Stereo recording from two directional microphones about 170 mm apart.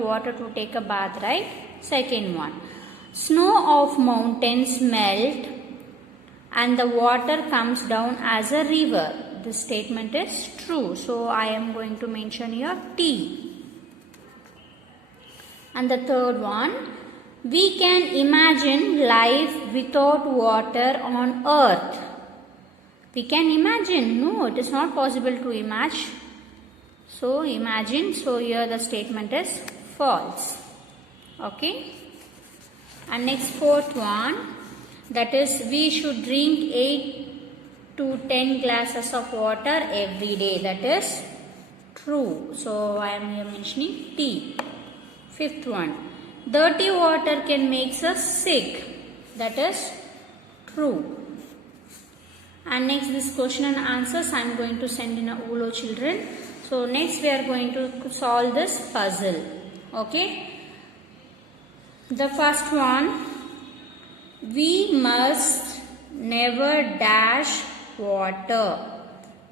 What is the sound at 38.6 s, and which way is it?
A woman's voice, 10° left (ahead or behind).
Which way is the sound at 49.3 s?
20° left (ahead or behind).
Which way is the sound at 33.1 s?
10° left (ahead or behind).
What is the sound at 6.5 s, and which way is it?
A woman's voice, 10° left (ahead or behind).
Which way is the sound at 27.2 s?
10° left (ahead or behind).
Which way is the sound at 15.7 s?
15° left (ahead or behind).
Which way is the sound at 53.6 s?
20° left (ahead or behind).